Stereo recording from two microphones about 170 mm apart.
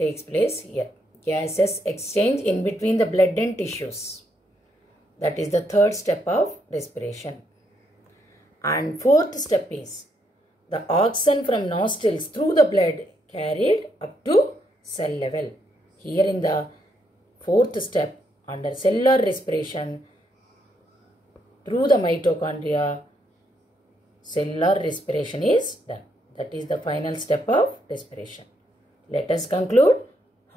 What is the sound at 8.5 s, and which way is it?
A woman's voice, 20° left (ahead or behind).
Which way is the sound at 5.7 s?
20° left (ahead or behind).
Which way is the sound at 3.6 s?
40° left (ahead or behind).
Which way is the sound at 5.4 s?
40° left (ahead or behind).